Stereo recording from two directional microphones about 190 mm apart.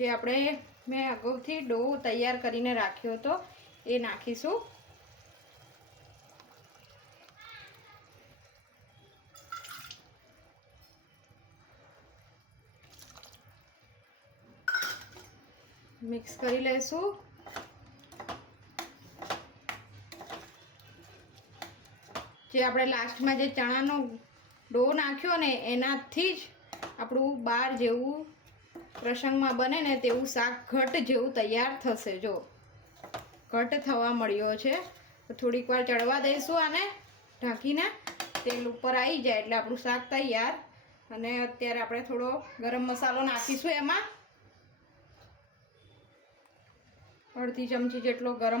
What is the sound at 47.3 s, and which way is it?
A woman's voice, 45° left (ahead or behind).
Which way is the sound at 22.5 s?
45° left (ahead or behind).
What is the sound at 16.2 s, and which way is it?
A woman's voice, 40° left (ahead or behind).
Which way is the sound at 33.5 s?
45° left (ahead or behind).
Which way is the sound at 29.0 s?
35° left (ahead or behind).